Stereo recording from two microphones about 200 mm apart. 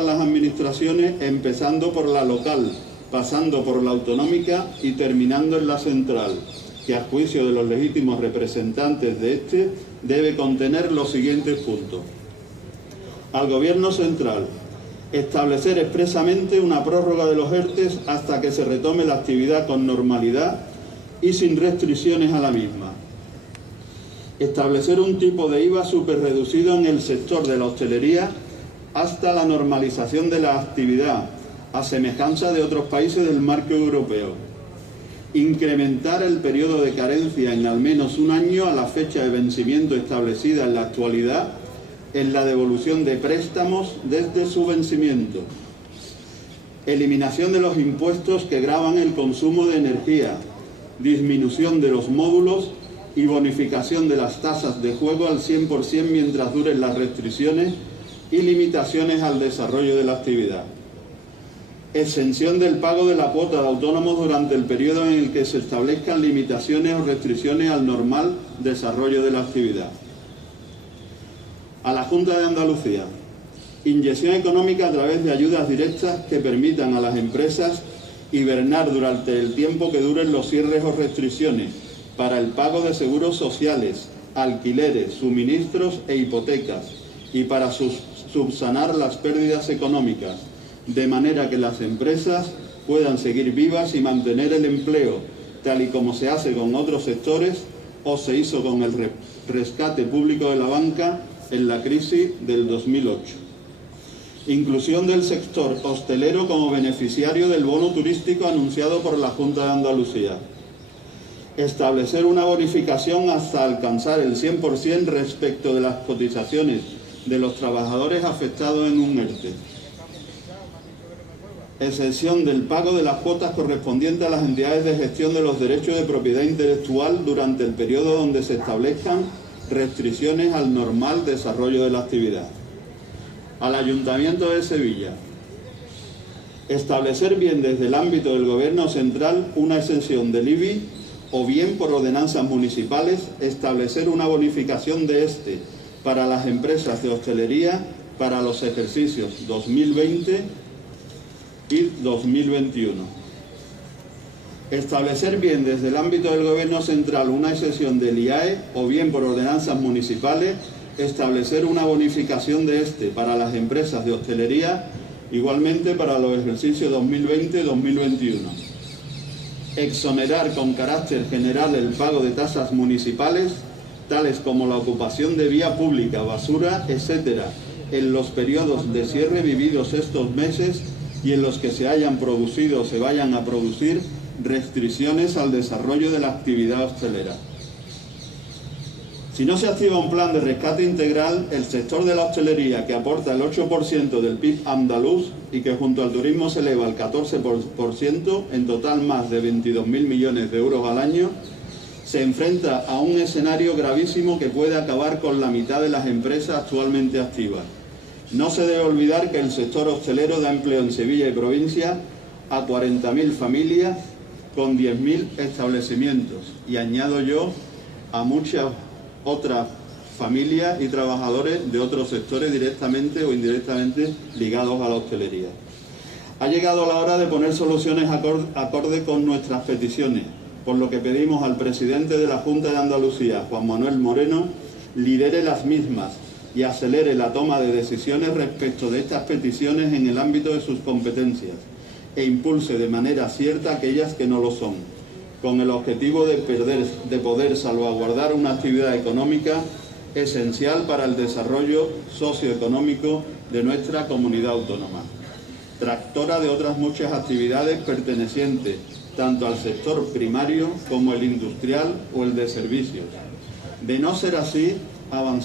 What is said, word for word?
Las administraciones, empezando por la local, pasando por la autonómica y terminando en la central, que a juicio de los legítimos representantes de este debe contener los siguientes puntos. Al Gobierno central, establecer expresamente una prórroga de los ERTES hasta que se retome la actividad con normalidad y sin restricciones a la misma. Establecer un tipo de I V A superreducido en el sector de la hostelería hasta la normalización de la actividad, a semejanza de otros países del marco europeo. Incrementar el periodo de carencia en al menos un año a la fecha de vencimiento establecida en la actualidad en la devolución de préstamos desde su vencimiento. Eliminación de los impuestos que gravan el consumo de energía, disminución de los módulos y bonificación de las tasas de juego al cien por cien mientras duren las restricciones y limitaciones al desarrollo de la actividad. Exención del pago de la cuota de autónomos durante el periodo en el que se establezcan limitaciones o restricciones al normal desarrollo de la actividad. A la Junta de Andalucía, inyección económica a través de ayudas directas que permitan a las empresas hibernar durante el tiempo que duren los cierres o restricciones para el pago de seguros sociales, alquileres, suministros e hipotecas y para subsanar las pérdidas económicas, de manera que las empresas puedan seguir vivas y mantener el empleo, tal y como se hace con otros sectores o se hizo con el rescate público de la banca en la crisis del dos mil ocho. Inclusión del sector hostelero como beneficiario del bono turístico anunciado por la Junta de Andalucía. Establecer una bonificación hasta alcanzar el cien por cien respecto de las cotizaciones de los trabajadores afectados en un ERTE. Exención del pago de las cuotas correspondientes a las entidades de gestión de los derechos de propiedad intelectual durante el periodo donde se establezcan restricciones al normal desarrollo de la actividad. Al Ayuntamiento de Sevilla, establecer bien desde el ámbito del Gobierno central una exención del I B I o bien por ordenanzas municipales establecer una bonificación de este para las empresas de hostelería para los ejercicios dos mil veinte y dos mil veintiuno. Establecer bien desde el ámbito del Gobierno central una exención del I A E o bien por ordenanzas municipales establecer una bonificación de este para las empresas de hostelería, igualmente para los ejercicios dos mil veinte y dos mil veintiuno. Exonerar con carácter general el pago de tasas municipales, tales como la ocupación de vía pública, basura, etcétera, en los periodos de cierre vividos estos meses y en los que se hayan producido o se vayan a producir restricciones al desarrollo de la actividad hostelera. Si no se activa un plan de rescate integral, el sector de la hostelería, que aporta el ocho por ciento del P I B andaluz y que junto al turismo se eleva al catorce por ciento, en total más de veintidós mil millones de euros al año, se enfrenta a un escenario gravísimo que puede acabar con la mitad de las empresas actualmente activas. No se debe olvidar que el sector hostelero da empleo en Sevilla y provincia a cuarenta mil familias con diez mil establecimientos y añado yo a muchas otras familias y trabajadores de otros sectores directamente o indirectamente ligados a la hostelería. Ha llegado la hora de poner soluciones acorde, acorde con nuestras peticiones, por lo que pedimos al presidente de la Junta de Andalucía, Juan Manuel Moreno, lidere las mismas y acelere la toma de decisiones respecto de estas peticiones en el ámbito de sus competencias e impulse de manera cierta aquellas que no lo son, con el objetivo de, perder, de poder salvaguardar una actividad económica esencial para el desarrollo socioeconómico de nuestra comunidad autónoma, tractora de otras muchas actividades pertenecientes tanto al sector primario como el industrial o el de servicios. De no ser así, avanzar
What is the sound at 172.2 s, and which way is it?
A man's voice, 35° right (ahead or behind).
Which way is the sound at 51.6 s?
35° right (ahead or behind).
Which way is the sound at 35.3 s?
35° right (ahead or behind).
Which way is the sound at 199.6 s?
35° right (ahead or behind).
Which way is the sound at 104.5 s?
35° right (ahead or behind).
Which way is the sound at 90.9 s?
35° right (ahead or behind).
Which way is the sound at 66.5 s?
35° right (ahead or behind).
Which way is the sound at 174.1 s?
35° right (ahead or behind).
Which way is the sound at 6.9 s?
35° right (ahead or behind).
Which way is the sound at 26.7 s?
35° right (ahead or behind).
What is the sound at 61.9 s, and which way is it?
A man's voice, 35° right (ahead or behind).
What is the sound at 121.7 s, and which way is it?
A man's voice, 35° right (ahead or behind).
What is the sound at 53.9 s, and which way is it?
A man's voice, 35° right (ahead or behind).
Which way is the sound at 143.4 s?
35° right (ahead or behind).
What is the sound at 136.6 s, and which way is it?
A man's voice, 35° right (ahead or behind).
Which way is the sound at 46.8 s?
35° right (ahead or behind).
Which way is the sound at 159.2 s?
35° right (ahead or behind).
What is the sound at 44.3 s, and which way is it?
A man's voice, 35° right (ahead or behind).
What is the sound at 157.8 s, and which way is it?
A man's voice, 35° right (ahead or behind).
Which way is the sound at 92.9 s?
35° right (ahead or behind).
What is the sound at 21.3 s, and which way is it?
Speech, 35° right (ahead or behind).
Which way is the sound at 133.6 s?
35° right (ahead or behind).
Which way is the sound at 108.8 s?
40° right (ahead or behind).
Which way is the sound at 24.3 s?
35° right (ahead or behind).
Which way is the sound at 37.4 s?
35° right (ahead or behind).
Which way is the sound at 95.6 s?
35° right (ahead or behind).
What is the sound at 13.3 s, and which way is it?
Speech, 35° right (ahead or behind).